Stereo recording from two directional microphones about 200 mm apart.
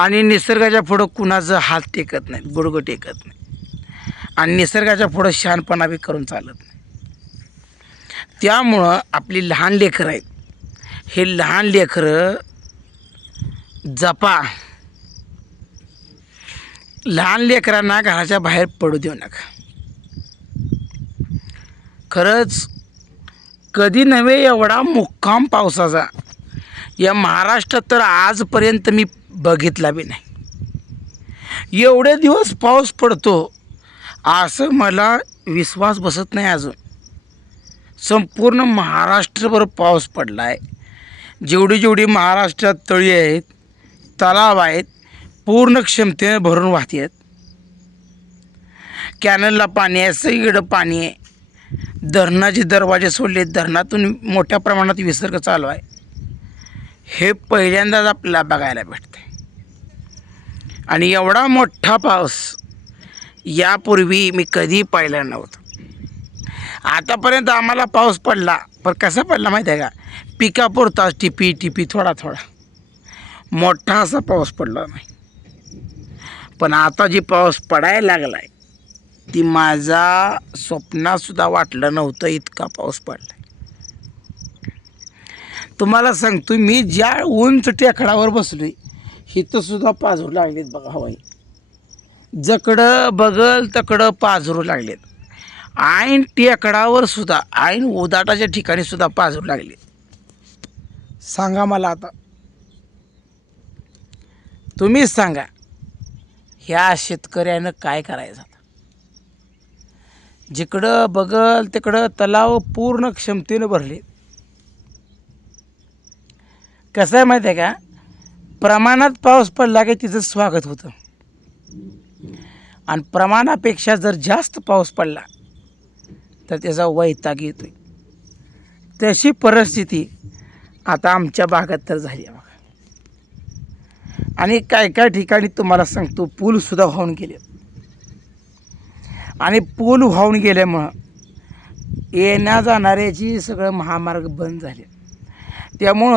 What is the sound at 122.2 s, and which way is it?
Speech, 5° left (ahead or behind).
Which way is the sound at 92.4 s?
15° left (ahead or behind).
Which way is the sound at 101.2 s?
Centre (ahead or behind).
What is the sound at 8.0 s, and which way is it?
Speech, centre (ahead or behind).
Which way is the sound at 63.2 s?
Centre (ahead or behind).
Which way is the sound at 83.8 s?
60° right (ahead or behind).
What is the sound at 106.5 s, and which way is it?
Speech, centre (ahead or behind).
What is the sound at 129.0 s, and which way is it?
A man's voice, 10° left (ahead or behind).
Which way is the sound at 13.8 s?
5° left (ahead or behind).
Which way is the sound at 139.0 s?
15° right (ahead or behind).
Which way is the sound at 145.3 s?
10° right (ahead or behind).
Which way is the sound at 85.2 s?
5° right (ahead or behind).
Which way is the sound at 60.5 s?
5° right (ahead or behind).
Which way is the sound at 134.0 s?
10° right (ahead or behind).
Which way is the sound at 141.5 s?
10° right (ahead or behind).